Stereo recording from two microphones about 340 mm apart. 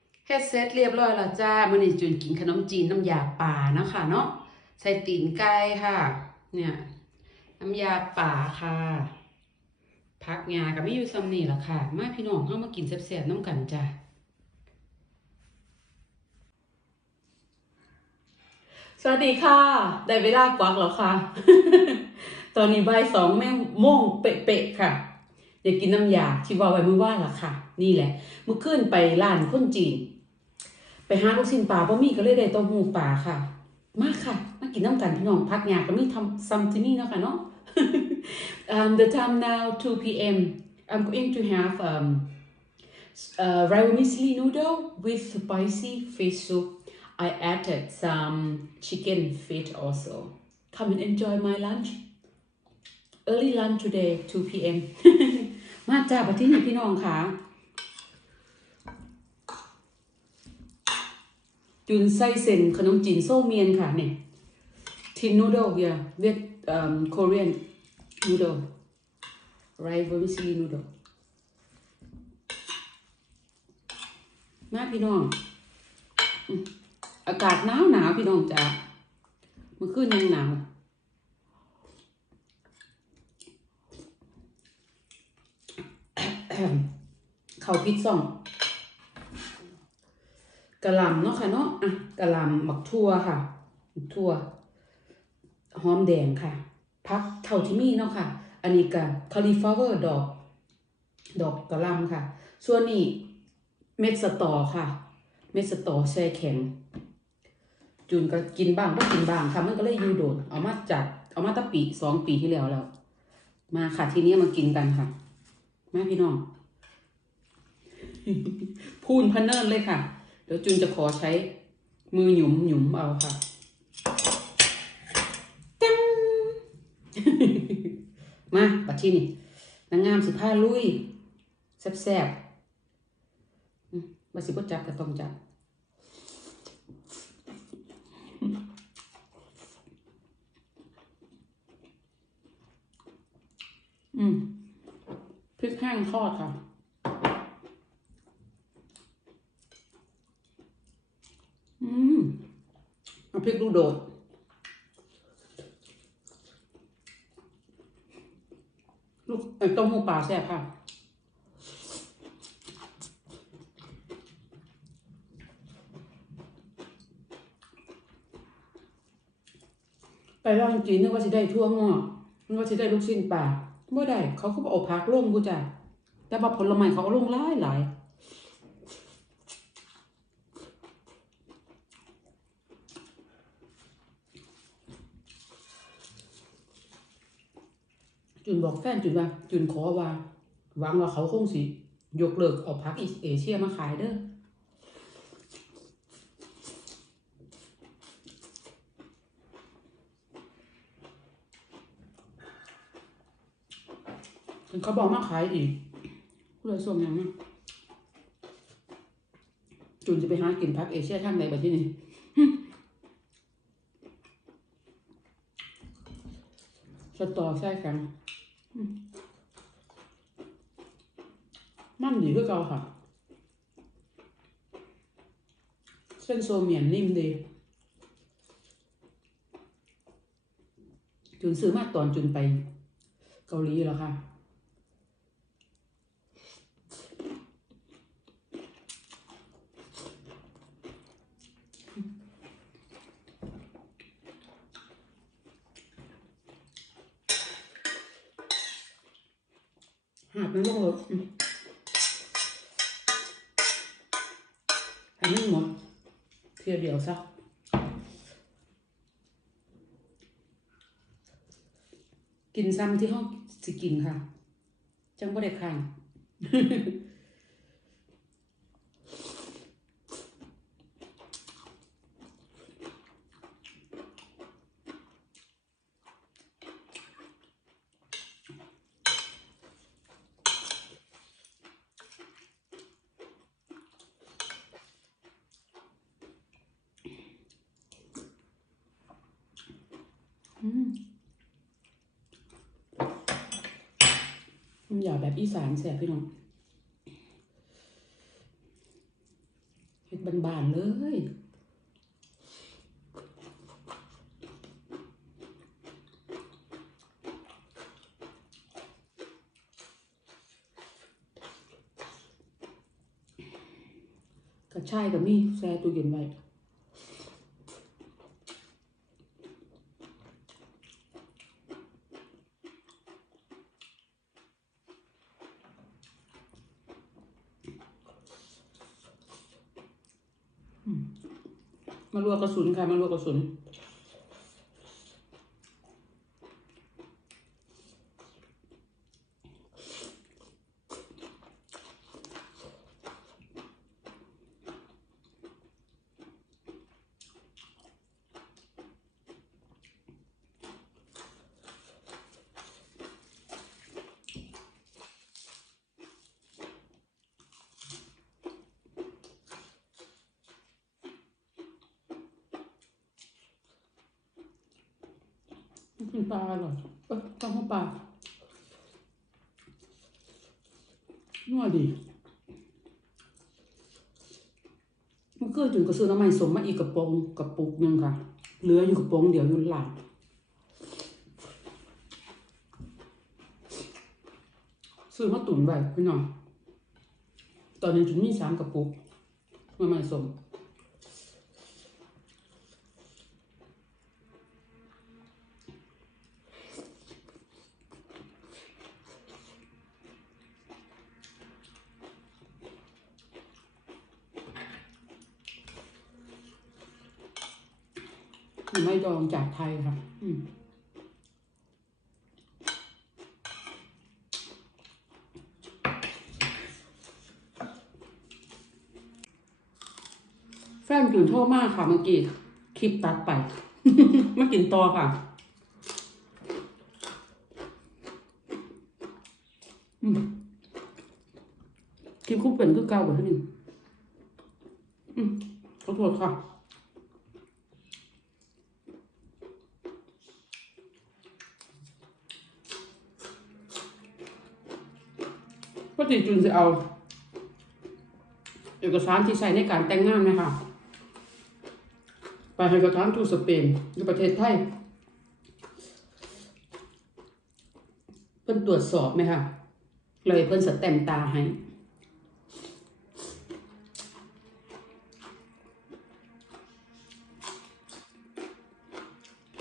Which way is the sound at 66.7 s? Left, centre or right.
Centre.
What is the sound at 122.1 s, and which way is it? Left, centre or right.
Cutlery, centre.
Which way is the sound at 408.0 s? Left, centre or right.
Centre.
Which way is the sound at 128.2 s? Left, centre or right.
Centre.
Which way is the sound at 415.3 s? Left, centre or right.
Centre.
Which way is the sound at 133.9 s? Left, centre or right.
Centre.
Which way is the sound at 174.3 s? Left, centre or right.
Centre.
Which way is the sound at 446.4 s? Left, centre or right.
Centre.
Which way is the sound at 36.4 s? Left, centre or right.
Centre.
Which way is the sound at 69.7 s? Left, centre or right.
Centre.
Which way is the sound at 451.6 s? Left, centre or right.
Centre.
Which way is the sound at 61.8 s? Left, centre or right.
Centre.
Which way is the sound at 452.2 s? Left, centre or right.
Centre.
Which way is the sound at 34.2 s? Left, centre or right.
Centre.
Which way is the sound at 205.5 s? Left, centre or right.
Centre.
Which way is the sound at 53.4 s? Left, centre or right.
Centre.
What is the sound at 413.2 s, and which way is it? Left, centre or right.
Dishes, centre.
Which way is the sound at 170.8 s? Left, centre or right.
Centre.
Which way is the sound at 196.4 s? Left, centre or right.
Centre.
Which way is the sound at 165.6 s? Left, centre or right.
Centre.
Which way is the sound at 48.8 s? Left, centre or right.
Centre.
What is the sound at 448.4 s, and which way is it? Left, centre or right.
A woman's voice, centre.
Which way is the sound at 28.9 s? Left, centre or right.
Centre.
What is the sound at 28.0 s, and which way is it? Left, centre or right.
Speech, centre.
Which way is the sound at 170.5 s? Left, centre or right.
Centre.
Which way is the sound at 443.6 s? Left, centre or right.
Centre.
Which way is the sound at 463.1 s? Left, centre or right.
Centre.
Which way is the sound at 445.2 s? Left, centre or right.
Centre.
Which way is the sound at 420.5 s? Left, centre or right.
Centre.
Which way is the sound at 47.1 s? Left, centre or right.
Centre.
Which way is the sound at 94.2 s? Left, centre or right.
Centre.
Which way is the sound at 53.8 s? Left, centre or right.
Centre.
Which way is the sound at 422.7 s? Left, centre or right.
Centre.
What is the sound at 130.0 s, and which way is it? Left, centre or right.
Speech, centre.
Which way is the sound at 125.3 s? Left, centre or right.
Centre.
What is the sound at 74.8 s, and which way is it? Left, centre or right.
Stir, centre.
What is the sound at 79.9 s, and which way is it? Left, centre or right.
Speech, centre.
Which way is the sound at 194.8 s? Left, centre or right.
Centre.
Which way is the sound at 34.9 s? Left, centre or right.
Centre.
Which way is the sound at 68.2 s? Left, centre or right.
Centre.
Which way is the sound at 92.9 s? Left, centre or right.
Centre.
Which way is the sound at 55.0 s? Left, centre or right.
Centre.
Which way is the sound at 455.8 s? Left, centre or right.
Centre.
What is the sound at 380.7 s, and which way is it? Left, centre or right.
Dog, centre.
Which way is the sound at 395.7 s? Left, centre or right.
Centre.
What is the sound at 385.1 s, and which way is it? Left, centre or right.
Speech, centre.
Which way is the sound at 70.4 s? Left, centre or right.
Centre.